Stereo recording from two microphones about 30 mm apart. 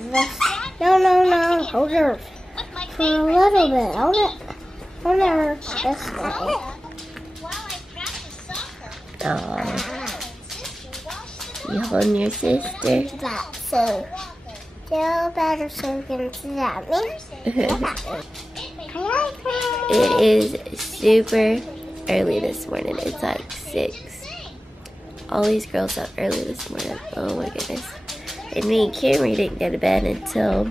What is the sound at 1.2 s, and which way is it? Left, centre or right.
Child singing, centre.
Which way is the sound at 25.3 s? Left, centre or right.
Centre.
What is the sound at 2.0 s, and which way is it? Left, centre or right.
A child's voice, centre.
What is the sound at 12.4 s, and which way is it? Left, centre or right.
A child's voice, right.